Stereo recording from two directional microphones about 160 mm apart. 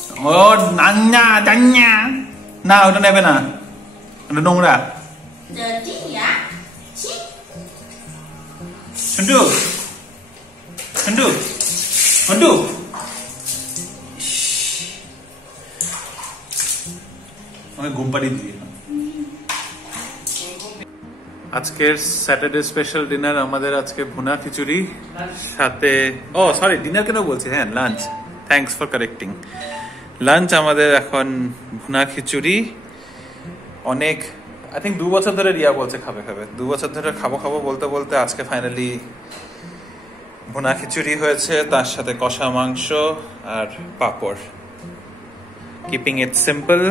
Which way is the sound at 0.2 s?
5° right (ahead or behind).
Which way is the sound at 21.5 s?
20° left (ahead or behind).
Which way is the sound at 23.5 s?
20° left (ahead or behind).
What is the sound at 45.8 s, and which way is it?
A man's voice, 5° left (ahead or behind).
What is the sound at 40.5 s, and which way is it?
A man's voice, centre (ahead or behind).